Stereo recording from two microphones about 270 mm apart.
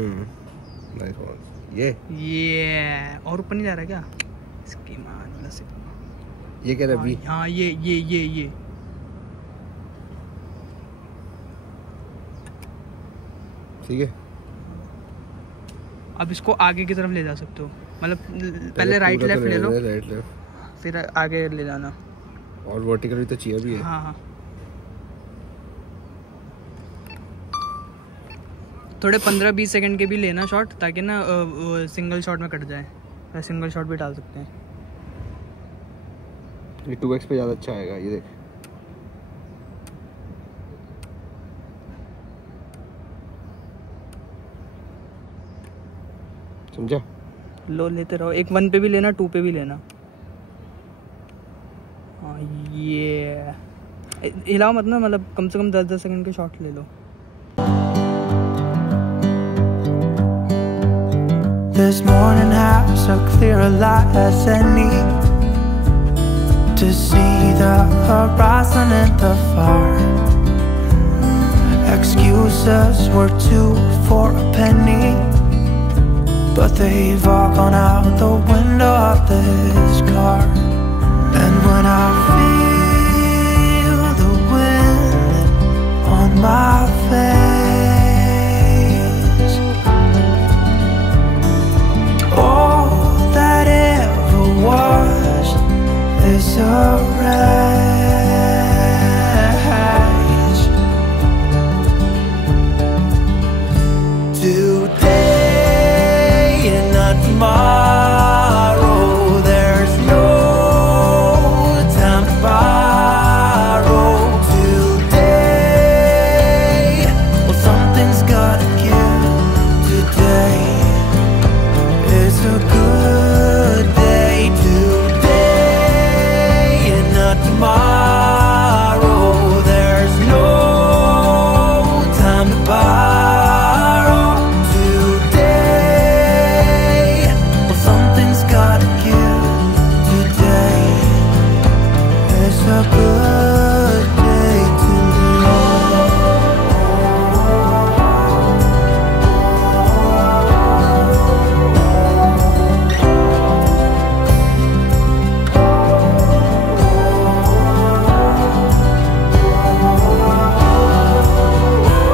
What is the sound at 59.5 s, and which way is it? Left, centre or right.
Music, centre.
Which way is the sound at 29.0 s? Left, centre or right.
Centre.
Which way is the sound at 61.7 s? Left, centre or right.
Centre.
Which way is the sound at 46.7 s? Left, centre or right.
Centre.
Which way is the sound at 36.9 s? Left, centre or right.
Centre.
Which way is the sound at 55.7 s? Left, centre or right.
Right.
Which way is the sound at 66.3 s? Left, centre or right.
Centre.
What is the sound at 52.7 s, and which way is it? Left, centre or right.
Speech, right.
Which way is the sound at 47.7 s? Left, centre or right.
Right.